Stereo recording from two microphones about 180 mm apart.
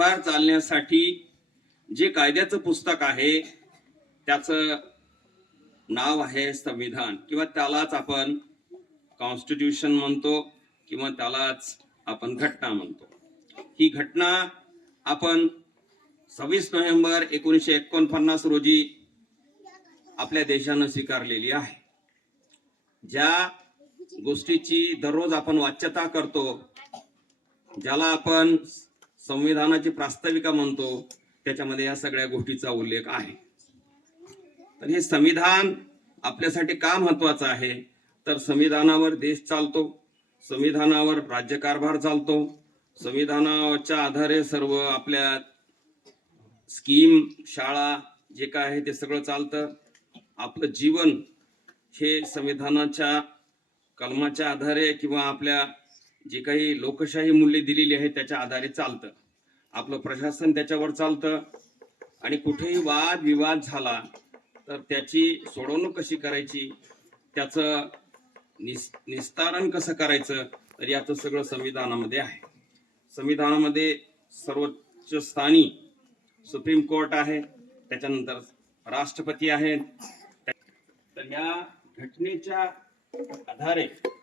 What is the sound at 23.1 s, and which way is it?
A man's voice, 10° right (ahead or behind).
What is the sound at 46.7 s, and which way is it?
Speech, 10° right (ahead or behind).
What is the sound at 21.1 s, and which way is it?
A man's voice, 15° right (ahead or behind).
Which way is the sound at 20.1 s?
10° right (ahead or behind).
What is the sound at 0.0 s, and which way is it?
A man's voice, 5° right (ahead or behind).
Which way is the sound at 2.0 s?
5° right (ahead or behind).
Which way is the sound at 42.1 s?
10° right (ahead or behind).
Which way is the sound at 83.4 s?
30° left (ahead or behind).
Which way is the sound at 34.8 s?
10° right (ahead or behind).